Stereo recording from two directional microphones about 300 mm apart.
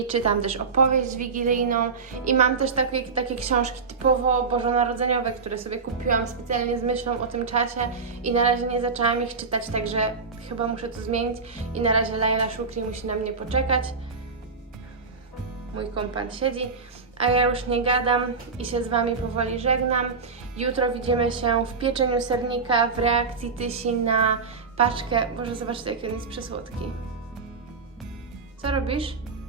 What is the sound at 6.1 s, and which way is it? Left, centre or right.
A woman's voice, right.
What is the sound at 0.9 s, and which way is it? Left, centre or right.
A woman's voice, right.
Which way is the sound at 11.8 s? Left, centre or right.
Centre.